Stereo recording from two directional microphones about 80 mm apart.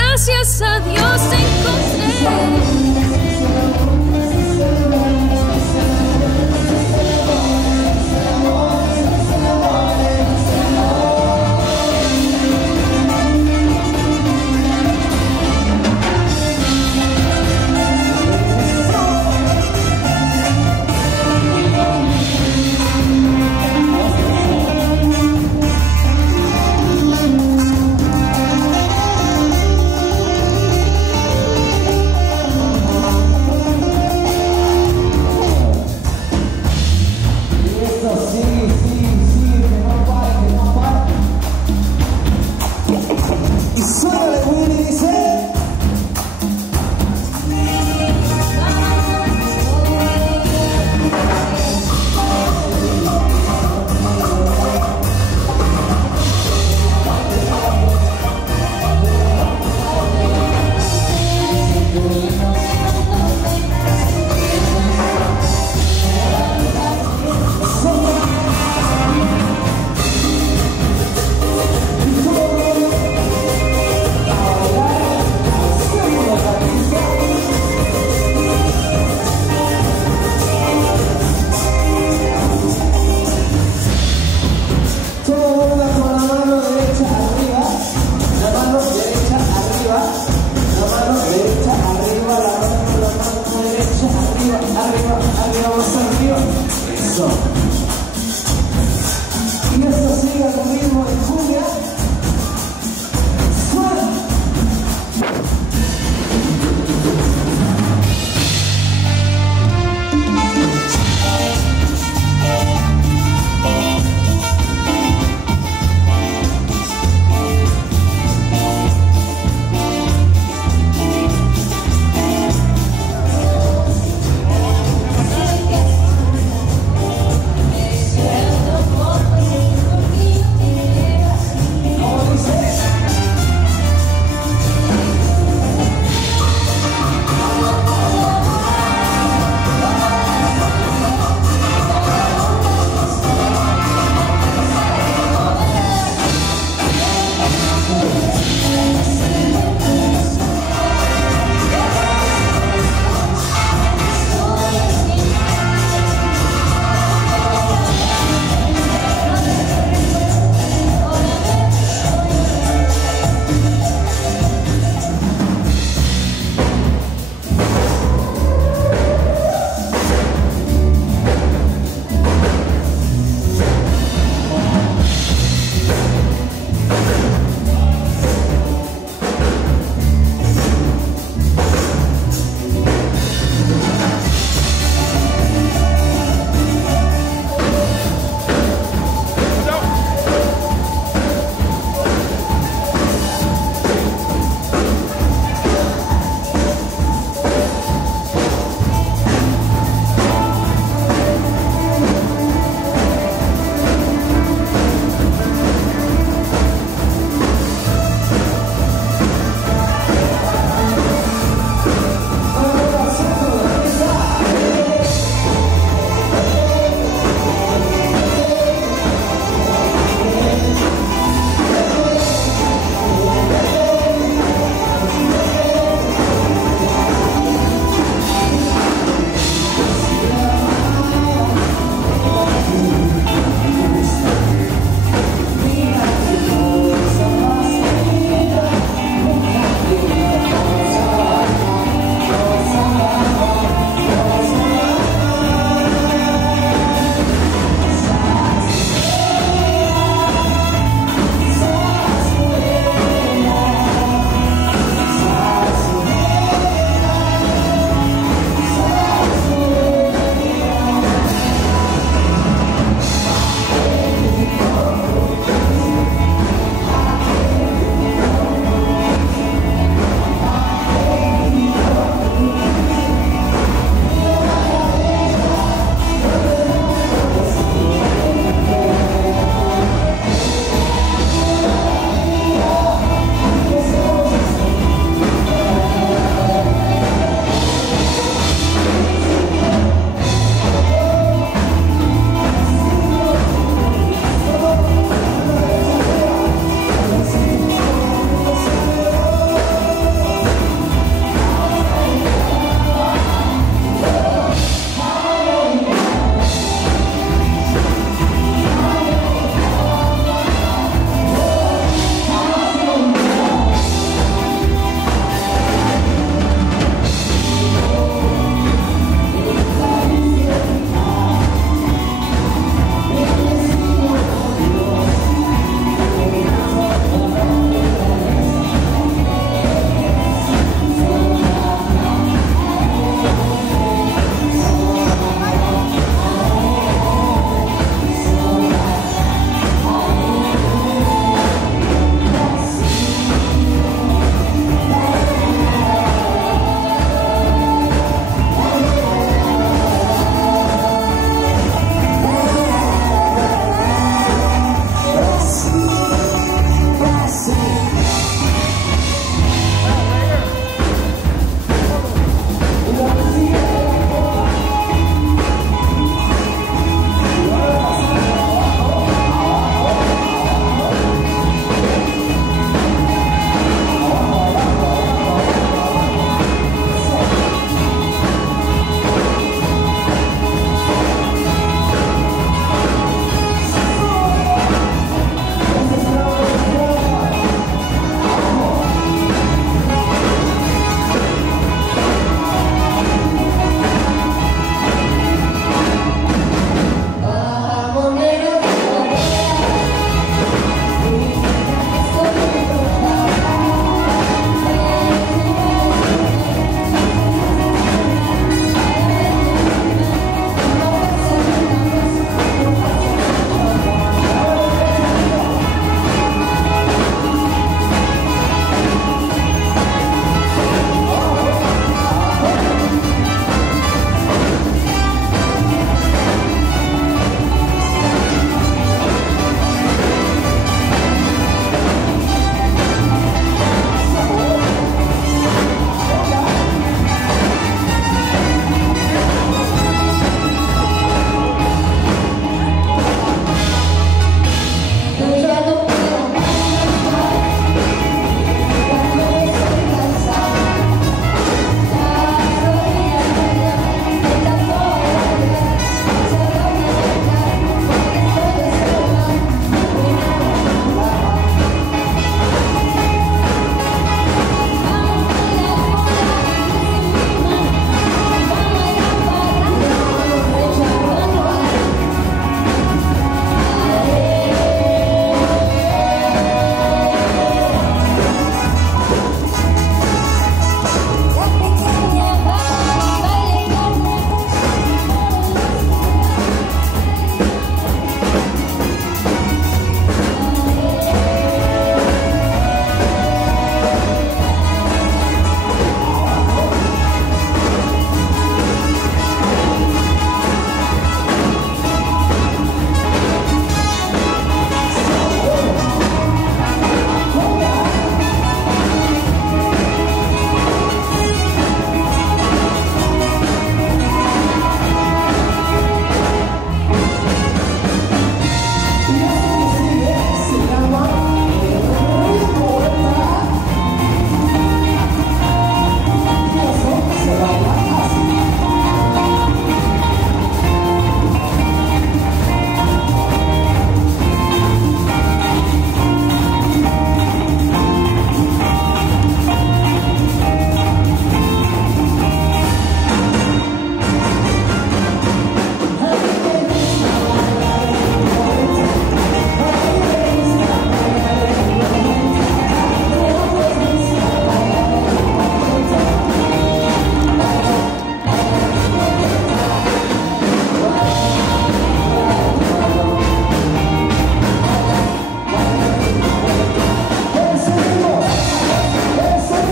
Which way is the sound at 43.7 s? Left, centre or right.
Right.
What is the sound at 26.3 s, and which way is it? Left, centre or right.
Music, right.